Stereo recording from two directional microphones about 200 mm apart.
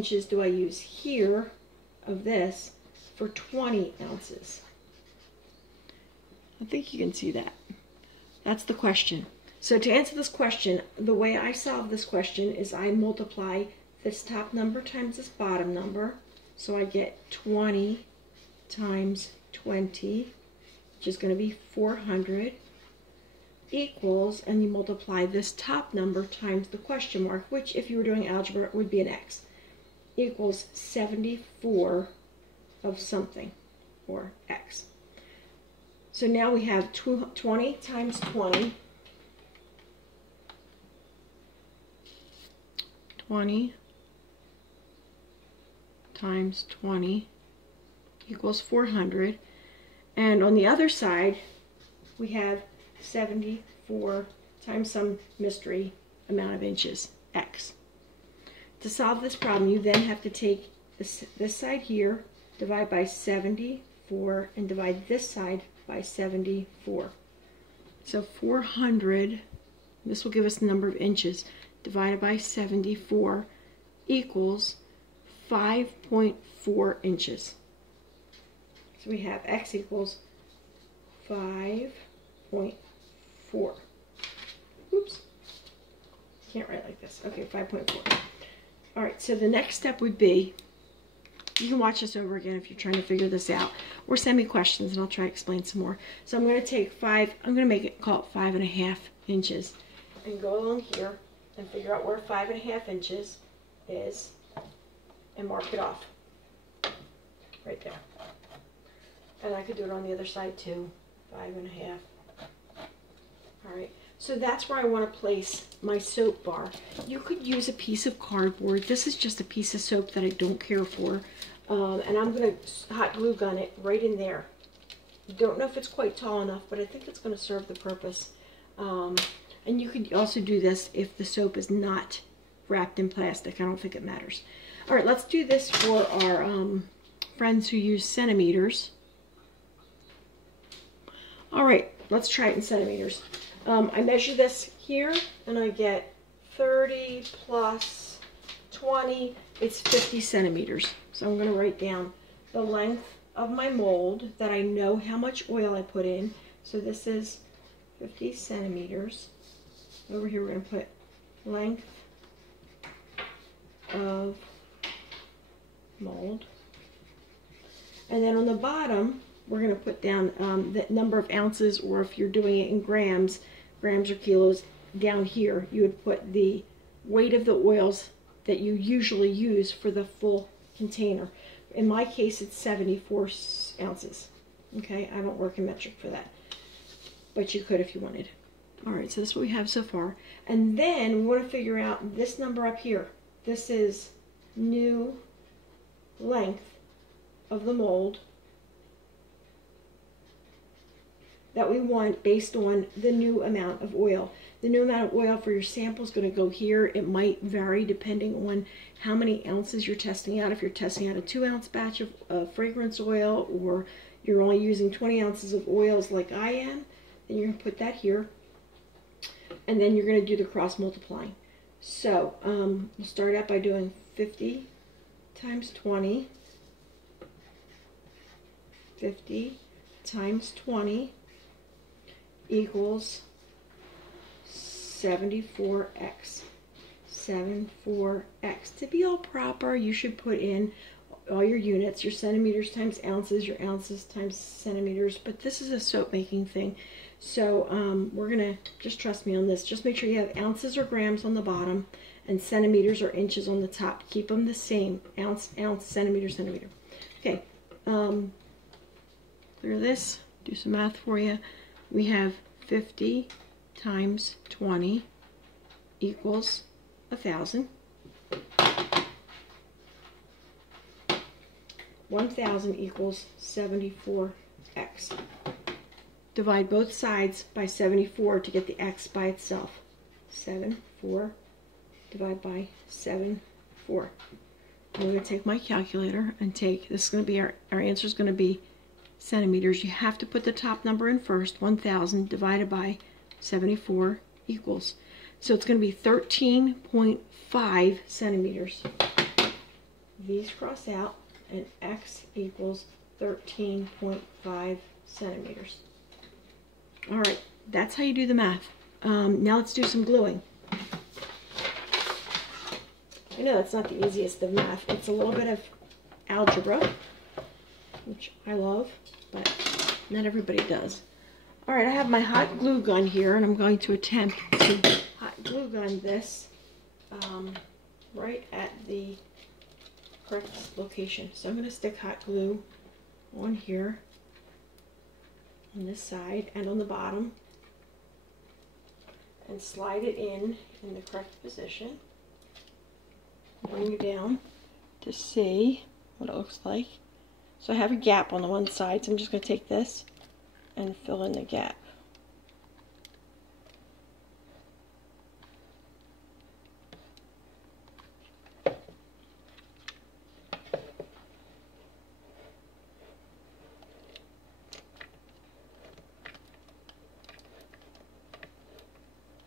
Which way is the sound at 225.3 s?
40° left (ahead or behind).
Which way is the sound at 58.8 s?
50° left (ahead or behind).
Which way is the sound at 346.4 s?
25° left (ahead or behind).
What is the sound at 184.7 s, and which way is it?
Speech, 40° left (ahead or behind).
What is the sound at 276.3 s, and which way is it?
Speech, 50° left (ahead or behind).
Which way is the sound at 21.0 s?
45° left (ahead or behind).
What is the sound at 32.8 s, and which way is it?
Speech, 45° left (ahead or behind).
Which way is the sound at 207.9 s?
45° left (ahead or behind).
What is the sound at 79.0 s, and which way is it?
Speech, 45° left (ahead or behind).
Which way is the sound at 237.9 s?
50° left (ahead or behind).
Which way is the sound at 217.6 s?
40° left (ahead or behind).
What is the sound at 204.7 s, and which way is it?
Speech, 45° left (ahead or behind).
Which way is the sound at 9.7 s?
50° left (ahead or behind).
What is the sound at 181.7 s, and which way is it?
Speech, 35° left (ahead or behind).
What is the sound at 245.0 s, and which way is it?
Speech, 45° left (ahead or behind).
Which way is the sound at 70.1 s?
45° left (ahead or behind).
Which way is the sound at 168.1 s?
40° left (ahead or behind).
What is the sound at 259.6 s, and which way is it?
Speech, 50° left (ahead or behind).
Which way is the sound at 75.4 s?
45° left (ahead or behind).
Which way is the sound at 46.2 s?
45° left (ahead or behind).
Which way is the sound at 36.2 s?
45° left (ahead or behind).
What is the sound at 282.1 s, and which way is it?
Speech, 40° left (ahead or behind).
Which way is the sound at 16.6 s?
45° left (ahead or behind).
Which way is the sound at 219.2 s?
40° left (ahead or behind).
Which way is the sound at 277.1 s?
45° left (ahead or behind).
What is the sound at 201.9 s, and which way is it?
Speech, 40° left (ahead or behind).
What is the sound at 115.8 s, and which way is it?
Speech, 25° left (ahead or behind).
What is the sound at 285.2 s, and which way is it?
Speech, 50° left (ahead or behind).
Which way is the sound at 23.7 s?
45° left (ahead or behind).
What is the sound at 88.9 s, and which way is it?
Speech, 45° left (ahead or behind).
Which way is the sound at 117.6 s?
50° left (ahead or behind).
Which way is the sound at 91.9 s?
45° left (ahead or behind).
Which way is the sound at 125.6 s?
20° left (ahead or behind).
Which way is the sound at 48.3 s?
45° left (ahead or behind).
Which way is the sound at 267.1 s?
50° left (ahead or behind).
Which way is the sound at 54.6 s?
45° left (ahead or behind).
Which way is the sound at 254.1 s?
45° left (ahead or behind).